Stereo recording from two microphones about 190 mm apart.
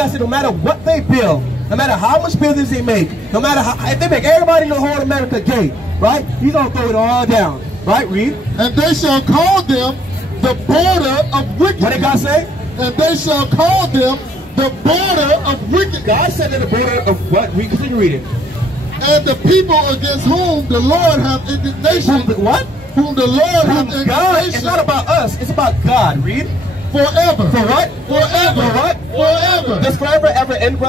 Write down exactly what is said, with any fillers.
No matter what they build, no matter how much business they make, no matter how, if they make everybody in the whole America gay, right? He's gonna throw it all down, right? Read. And they shall call them the border of wickedness. What did God say? And they shall call them the border of wickedness. God said that the border of what? Read, continue reading. And the people against whom the Lord hath indignation. Whom, what? Whom the Lord hath indignation. God. It's not about us. It's about God. Read. Forever. For what? Forever. For what? Forever. Does forever ever end?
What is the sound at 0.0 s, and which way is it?
A man's voice, 5° right (ahead or behind).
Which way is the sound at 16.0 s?
50° right (ahead or behind).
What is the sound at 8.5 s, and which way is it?
A man's voice, centre (ahead or behind).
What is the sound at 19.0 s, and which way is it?
A man's voice, 50° right (ahead or behind).